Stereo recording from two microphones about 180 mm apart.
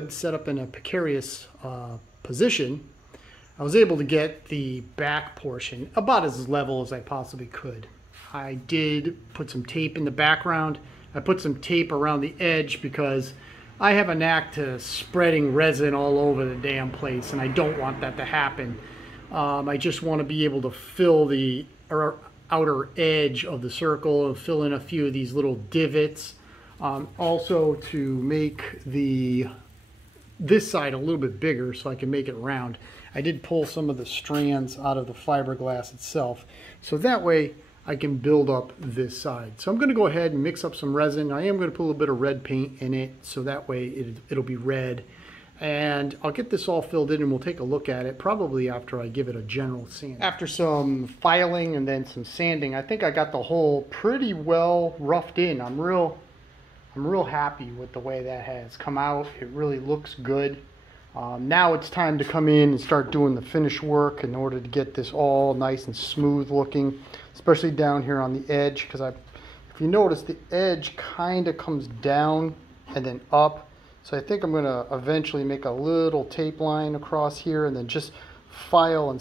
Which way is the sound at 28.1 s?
Centre (ahead or behind).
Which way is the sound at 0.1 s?
5° left (ahead or behind).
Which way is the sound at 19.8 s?
5° right (ahead or behind).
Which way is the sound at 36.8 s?
10° left (ahead or behind).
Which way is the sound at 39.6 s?
10° right (ahead or behind).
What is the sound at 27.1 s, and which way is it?
Speech, 15° left (ahead or behind).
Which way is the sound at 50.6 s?
10° left (ahead or behind).